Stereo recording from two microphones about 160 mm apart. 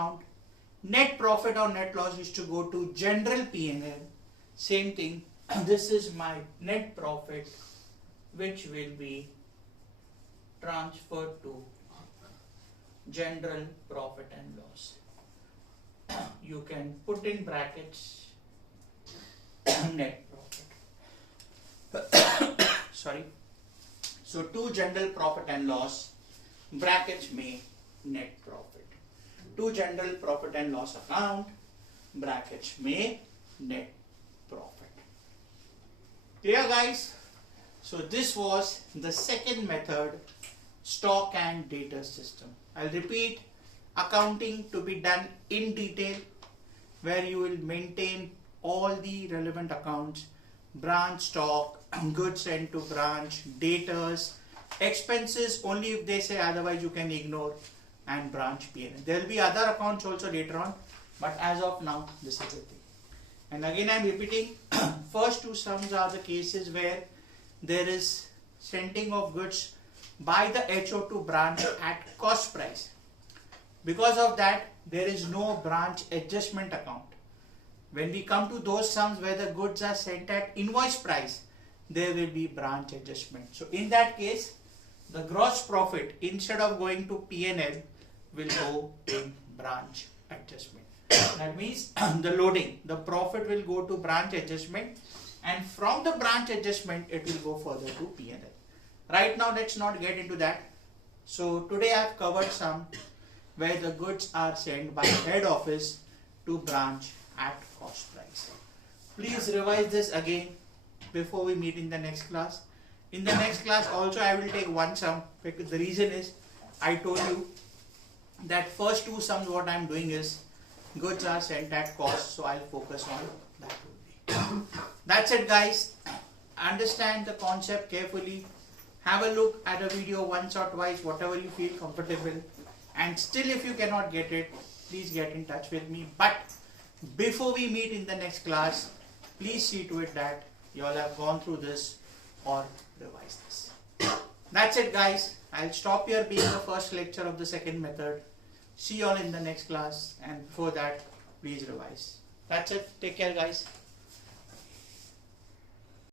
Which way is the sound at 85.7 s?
Centre (ahead or behind).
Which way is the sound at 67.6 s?
10° right (ahead or behind).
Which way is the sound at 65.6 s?
30° right (ahead or behind).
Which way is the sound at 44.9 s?
15° right (ahead or behind).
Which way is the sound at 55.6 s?
10° right (ahead or behind).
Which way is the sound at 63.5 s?
30° right (ahead or behind).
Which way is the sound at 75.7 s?
10° right (ahead or behind).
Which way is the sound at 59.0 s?
10° right (ahead or behind).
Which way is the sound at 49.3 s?
10° right (ahead or behind).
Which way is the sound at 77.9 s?
15° right (ahead or behind).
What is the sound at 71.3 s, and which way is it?
Speech, 15° right (ahead or behind).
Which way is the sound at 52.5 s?
10° right (ahead or behind).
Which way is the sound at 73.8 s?
10° right (ahead or behind).